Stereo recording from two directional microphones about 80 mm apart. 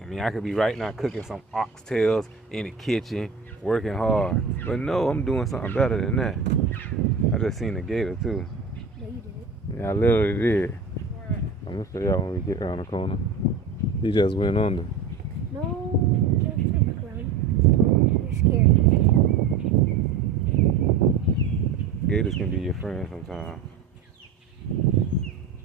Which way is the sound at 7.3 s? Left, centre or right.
Centre.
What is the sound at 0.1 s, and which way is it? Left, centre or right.
Speech, centre.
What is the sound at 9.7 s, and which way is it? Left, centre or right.
Speech, left.